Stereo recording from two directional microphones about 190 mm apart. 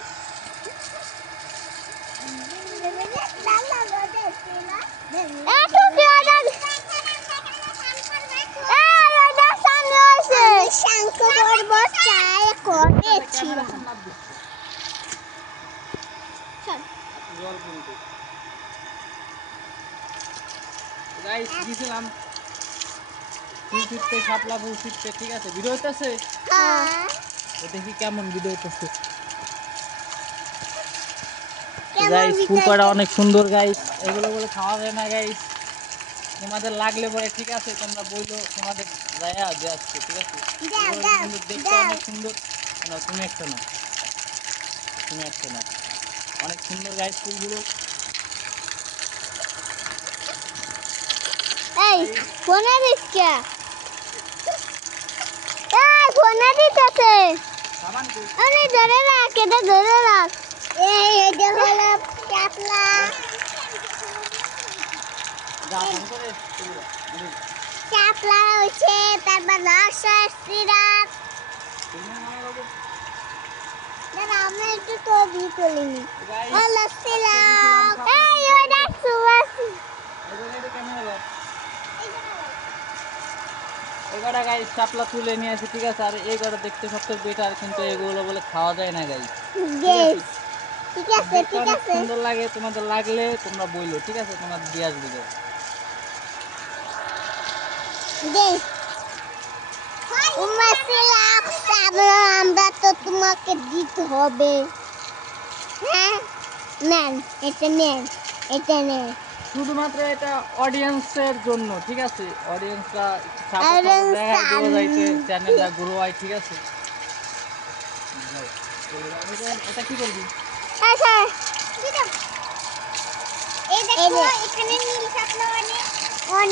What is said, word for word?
guys দিছিলাম ফুলফিটতে শাপলা ফুলফিটতে ঠিক আছে ভিডিও হইতাছে হ্যাঁ তো দেখি কেমন ভিডিও হইতাছে গাইস ফুলপাড়া অনেক সুন্দর গাইস এগুলো বলে খাওয়া যায় না গাইস তোমাদের লাগলে পরে ঠিক আছে তোমরা বইলো তোমাদের যায়া যে আজকে ঠিক আছে দেখতে অনেক সুন্দর না তুমি একটা না তুমি একটা না অনেক সুন্দর গাইস ফুলগুলো এই ফোনে দিছকে এই ফোনে দিতেছে সামান কই আরে ধরে রাখ এটা ধরে রাখ এই এই যে হলো শাপলা দাম করে শাপলা হচ্ছে তারপর রসের সিরাপ দাদা আমি একটু ছবি তুলিনি হলো সিরাপ এই ওটা সুয়াসি এটা কেমন হলো এগাটা গাইস শাপলা তুলে নিয়ে আসি ঠিক আছে আর এগাটা দেখতে সবচেয়ে বেটার কিন্তু এগুলো বলে খাওয়া যায় না গাইস ঠিক আছে ঠিক আছে সুন্দর লাগে তোমাদের লাগলে তোমরা বইলো ঠিক আছে তোমাদের দিয়ে আসবে দে উমাসিলা সাবরা আমরা তো তোমাকে দিতে হবে হ্যাঁ নেন এটা নেন এটা নেন শুধুমাত্র এটা অডিয়েন্সের জন্য ঠিক আছে অডিয়েন্সরা সাপোর্ট দেখাই দেওয়া যাইতে চ্যানেলটা গ্রো হয় ঠিক আছে এটা কি করবি আচ্ছা এই দেখো এখানে নীল শাপলা অনেক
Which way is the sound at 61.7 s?
35° left (ahead or behind).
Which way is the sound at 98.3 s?
30° left (ahead or behind).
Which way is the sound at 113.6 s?
80° right.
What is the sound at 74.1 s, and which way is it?
A child's voice, 20° right (ahead or behind).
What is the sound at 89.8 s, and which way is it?
A child's voice, 10° right (ahead or behind).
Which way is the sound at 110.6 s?
15° left (ahead or behind).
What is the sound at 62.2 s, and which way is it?
A child's voice, 20° left (ahead or behind).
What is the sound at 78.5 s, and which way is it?
Child singing, 5° left (ahead or behind).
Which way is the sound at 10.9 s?
35° left (ahead or behind).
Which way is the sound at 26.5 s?
30° right (ahead or behind).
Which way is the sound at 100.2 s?
5° right (ahead or behind).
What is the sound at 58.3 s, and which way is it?
A child's voice, 15° right (ahead or behind).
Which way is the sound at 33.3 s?
30° left (ahead or behind).